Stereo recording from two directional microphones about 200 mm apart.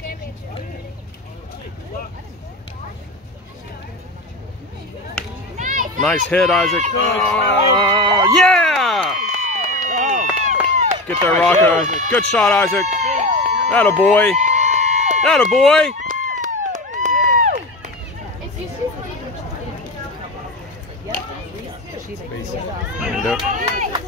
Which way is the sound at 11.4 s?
5° left (ahead or behind).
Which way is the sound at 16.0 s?
40° right (ahead or behind).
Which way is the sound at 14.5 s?
35° right (ahead or behind).